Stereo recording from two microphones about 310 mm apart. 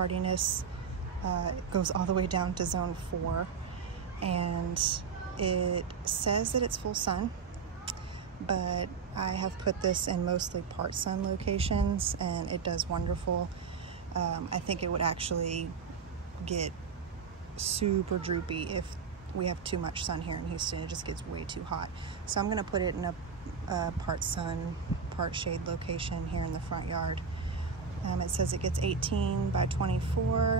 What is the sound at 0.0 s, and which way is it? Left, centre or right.
A woman's voice, right.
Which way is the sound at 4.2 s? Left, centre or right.
Right.